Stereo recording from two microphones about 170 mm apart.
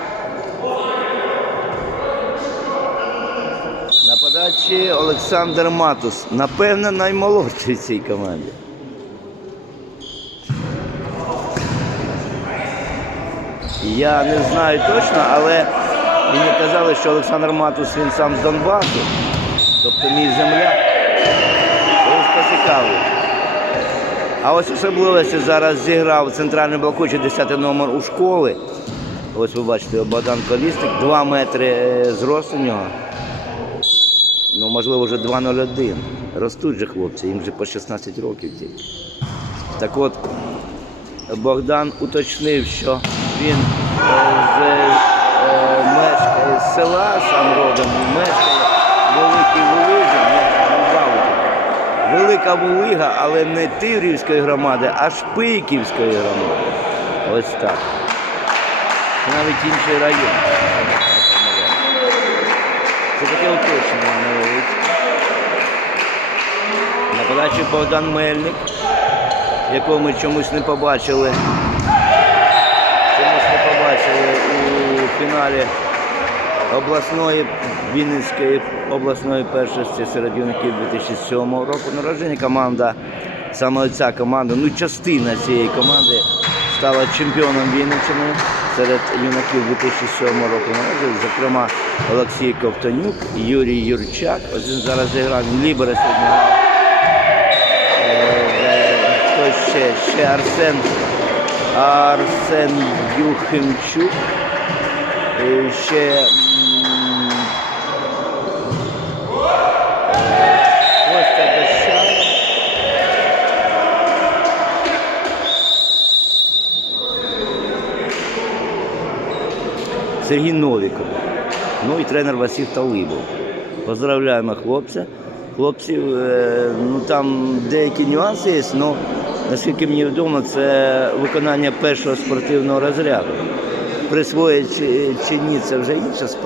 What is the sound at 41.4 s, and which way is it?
Speech, 10° right (ahead or behind).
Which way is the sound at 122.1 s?
15° right (ahead or behind).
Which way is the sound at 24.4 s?
15° right (ahead or behind).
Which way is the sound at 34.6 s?
15° right (ahead or behind).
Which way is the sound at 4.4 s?
15° right (ahead or behind).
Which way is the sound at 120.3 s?
15° right (ahead or behind).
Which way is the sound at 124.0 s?
10° right (ahead or behind).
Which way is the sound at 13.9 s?
15° right (ahead or behind).